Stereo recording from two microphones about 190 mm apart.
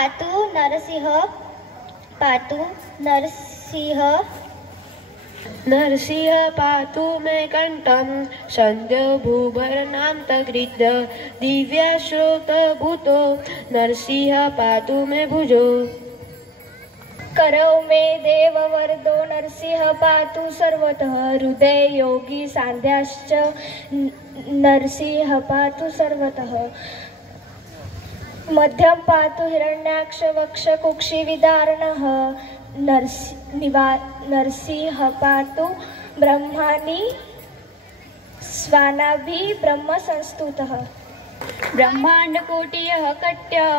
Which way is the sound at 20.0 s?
30° right (ahead or behind).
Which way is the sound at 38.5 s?
30° right (ahead or behind).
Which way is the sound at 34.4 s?
30° right (ahead or behind).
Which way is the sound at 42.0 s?
30° right (ahead or behind).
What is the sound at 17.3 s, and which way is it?
Music, 30° right (ahead or behind).